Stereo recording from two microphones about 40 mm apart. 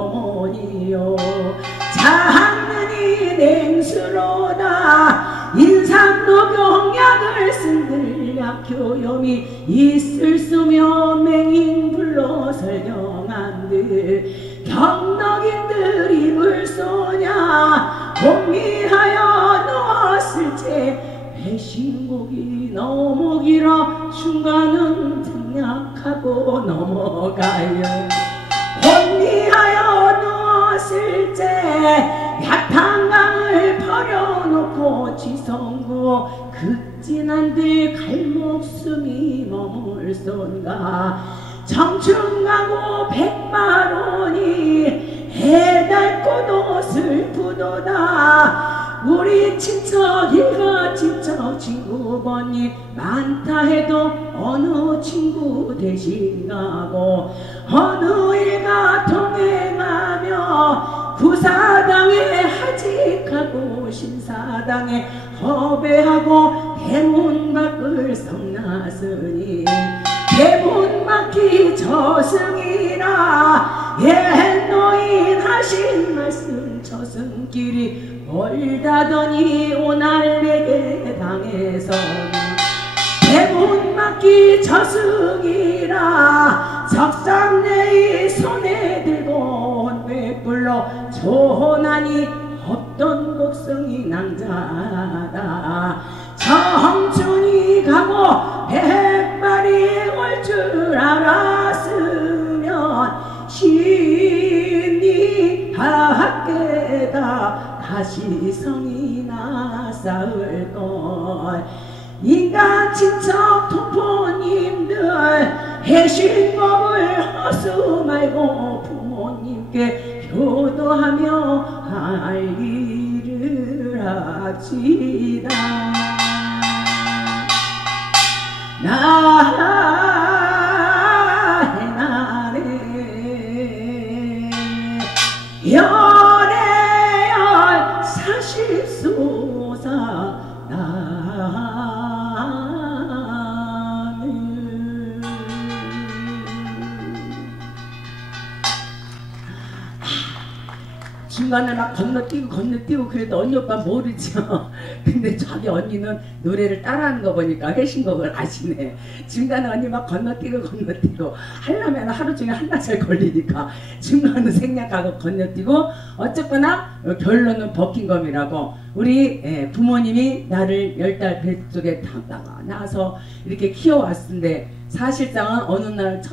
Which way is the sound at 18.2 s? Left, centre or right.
Centre.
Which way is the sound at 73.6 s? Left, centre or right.
Centre.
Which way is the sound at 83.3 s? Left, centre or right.
Centre.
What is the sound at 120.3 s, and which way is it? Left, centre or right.
Music, centre.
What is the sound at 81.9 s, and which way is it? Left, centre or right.
Music, centre.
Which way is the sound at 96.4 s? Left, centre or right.
Centre.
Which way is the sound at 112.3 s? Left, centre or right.
Centre.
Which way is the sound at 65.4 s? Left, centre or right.
Centre.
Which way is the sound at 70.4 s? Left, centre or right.
Centre.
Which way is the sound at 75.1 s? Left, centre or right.
Centre.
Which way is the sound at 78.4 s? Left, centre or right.
Centre.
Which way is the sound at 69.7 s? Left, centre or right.
Right.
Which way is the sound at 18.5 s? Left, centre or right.
Centre.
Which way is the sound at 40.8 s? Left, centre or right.
Centre.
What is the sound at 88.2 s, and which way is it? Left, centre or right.
Music, centre.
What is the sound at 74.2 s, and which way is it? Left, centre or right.
Music, centre.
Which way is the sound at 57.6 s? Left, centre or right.
Centre.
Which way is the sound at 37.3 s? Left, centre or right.
Centre.